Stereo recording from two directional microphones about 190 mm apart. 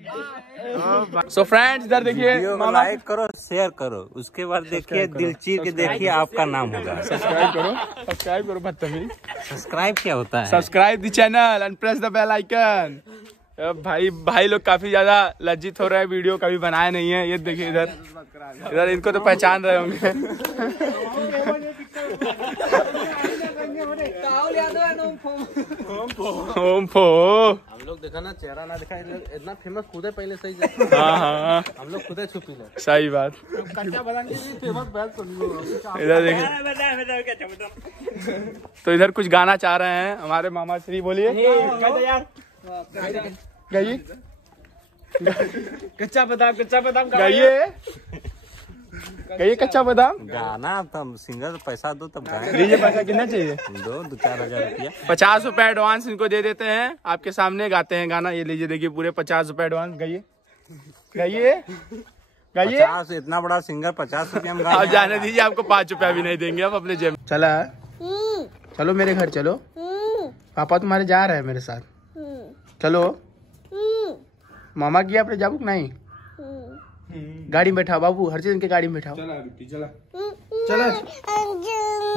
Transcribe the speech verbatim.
So friends इधर देखिए, like करो, शेयर करो, उसके बाद देखिए दिल चीर के देखिए आपका नाम होगा। सब्सक्राइब करो, सब्सक्राइब करो बदतमीज। सब्सक्राइब क्या होता है? Subscribe the channel and press the bell icon. भाई भाई लोग काफी ज्यादा लज्जित हो रहे हैं, वीडियो कभी बनाया नहीं है। ये देखिए इधर इधर इनको तो पहचान रहे होंगे। ओम फो हम लोग देखा ना, चेहरा ना दिखा, इतना फेमस खुद है पहले सही। हाँ हाँ हम लोग खुद है छुपी ले, सही बात। इधर देखिए, तो इधर कुछ गाना चाह रहे हैं हमारे मामा श्री। बोलिए गाइए, कच्चा बादाम, कच्चा बादाम गाइए, गाइए कच्चा बादाम गाना। तुम सिंगर पैसा दो तब गाएं। लीजिए, पैसा कितना चाहिए? दो दो चार हजार रुपया। पचास रुपए एडवांस इनको दे देते हैं, आपके सामने गाते हैं गाना। ये लीजिए, देखिए पूरे पचास रुपए एडवांस। गाइए गाइए गाइए। इतना बड़ा सिंगर पचास रुपया में आप जाने दीजिए, आपको पाँच रुपया भी नहीं देंगे आप अपने जेब। चला चलो मेरे घर चलो, पापा तुम्हारे जा रहे हैं मेरे साथ। चलो मामा की आपने जाबुक नहीं, गाड़ी में बैठा बाबू, हर चीज इनके गाड़ी में बैठाओ। चला चला चला।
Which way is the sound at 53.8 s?
15° left (ahead or behind).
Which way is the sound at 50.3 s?
25° left (ahead or behind).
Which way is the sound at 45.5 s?
55° left (ahead or behind).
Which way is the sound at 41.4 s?
30° right (ahead or behind).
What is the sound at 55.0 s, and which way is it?
Speech, centre (ahead or behind).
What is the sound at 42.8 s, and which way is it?
Speech, 55° left (ahead or behind).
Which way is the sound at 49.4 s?
5° left (ahead or behind).